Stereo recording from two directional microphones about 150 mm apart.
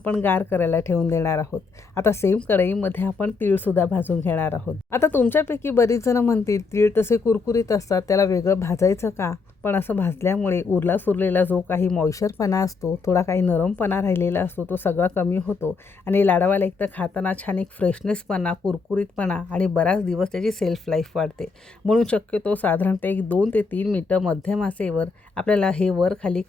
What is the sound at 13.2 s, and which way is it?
Speech, 15° left (ahead or behind).